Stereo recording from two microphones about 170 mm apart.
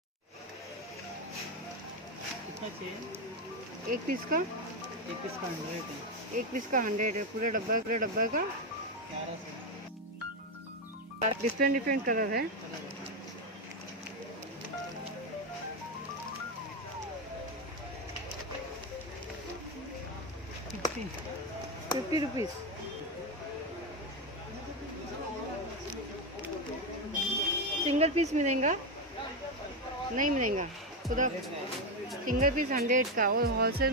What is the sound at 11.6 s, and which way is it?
Speech, 60° right (ahead or behind).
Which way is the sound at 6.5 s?
50° right (ahead or behind).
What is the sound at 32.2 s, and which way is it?
Speech, 55° right (ahead or behind).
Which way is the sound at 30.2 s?
50° right (ahead or behind).